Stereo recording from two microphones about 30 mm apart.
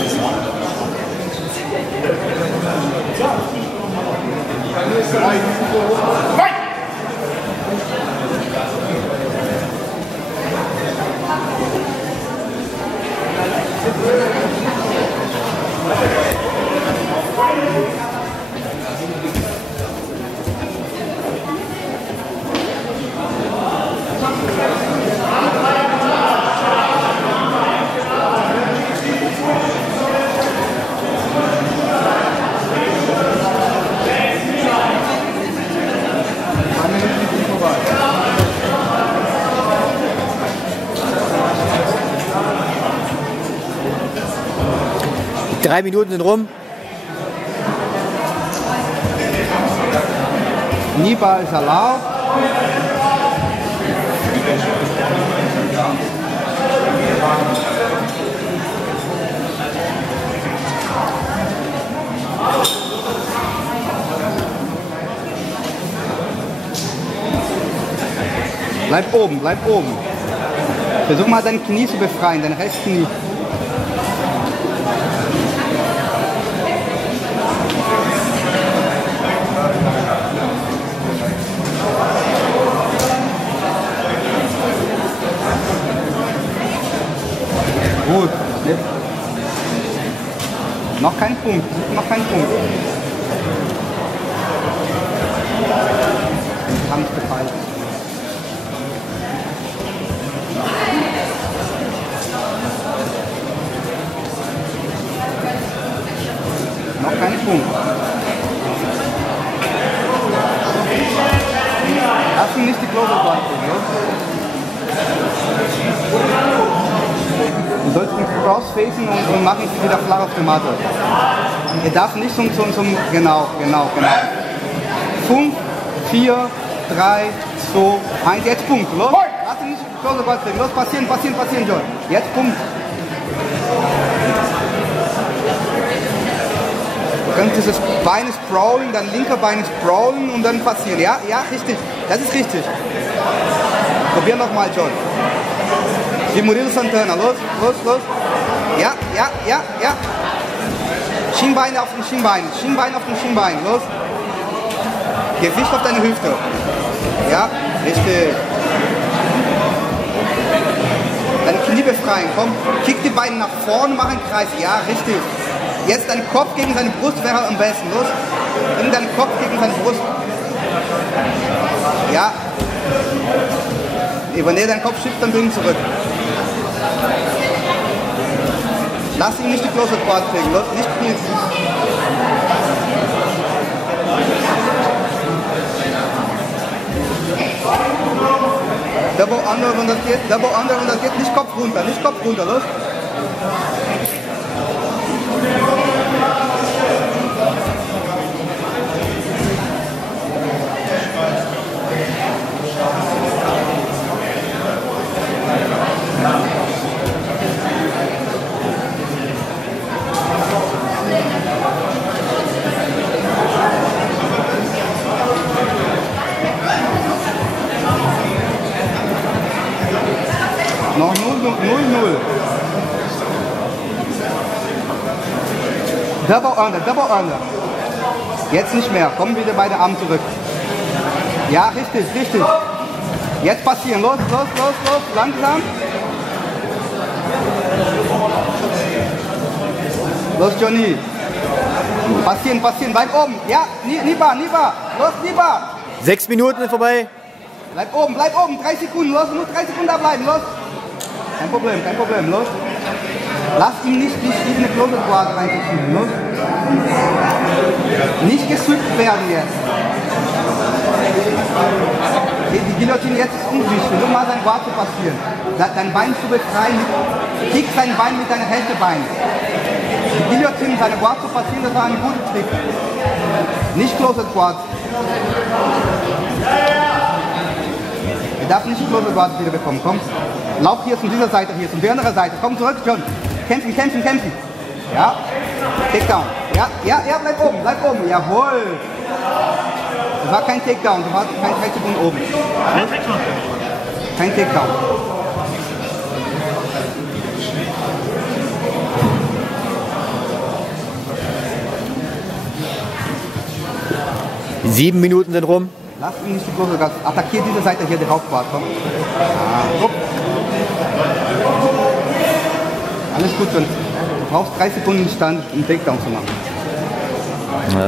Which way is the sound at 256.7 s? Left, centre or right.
Centre.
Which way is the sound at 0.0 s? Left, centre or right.
Centre.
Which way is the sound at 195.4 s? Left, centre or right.
Centre.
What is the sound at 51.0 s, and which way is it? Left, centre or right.
Speech, right.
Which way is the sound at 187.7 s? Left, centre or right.
Centre.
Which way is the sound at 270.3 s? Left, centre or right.
Centre.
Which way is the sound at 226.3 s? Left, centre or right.
Right.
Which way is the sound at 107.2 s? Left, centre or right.
Centre.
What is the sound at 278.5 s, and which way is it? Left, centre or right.
Speech, right.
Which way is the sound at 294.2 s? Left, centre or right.
Centre.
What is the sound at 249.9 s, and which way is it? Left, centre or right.
A man's voice, right.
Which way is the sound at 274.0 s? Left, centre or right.
Right.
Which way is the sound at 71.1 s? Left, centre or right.
Right.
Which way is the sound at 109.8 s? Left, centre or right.
Centre.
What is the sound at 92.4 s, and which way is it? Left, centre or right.
Speech, centre.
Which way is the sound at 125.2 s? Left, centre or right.
Right.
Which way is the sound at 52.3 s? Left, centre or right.
Centre.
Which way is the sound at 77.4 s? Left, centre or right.
Centre.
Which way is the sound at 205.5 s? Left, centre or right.
Centre.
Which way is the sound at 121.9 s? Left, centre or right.
Right.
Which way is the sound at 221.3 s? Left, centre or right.
Centre.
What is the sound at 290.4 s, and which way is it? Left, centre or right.
A man's voice, right.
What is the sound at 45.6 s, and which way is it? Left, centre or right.
Speech, centre.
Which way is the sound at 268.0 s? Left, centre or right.
Centre.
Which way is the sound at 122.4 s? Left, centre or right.
Centre.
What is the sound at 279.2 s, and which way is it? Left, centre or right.
A man's voice, right.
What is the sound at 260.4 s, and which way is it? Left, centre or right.
Chatter, centre.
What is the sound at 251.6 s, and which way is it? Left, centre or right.
Speech, right.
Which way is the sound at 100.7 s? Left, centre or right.
Centre.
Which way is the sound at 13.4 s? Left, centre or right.
Centre.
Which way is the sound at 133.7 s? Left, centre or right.
Centre.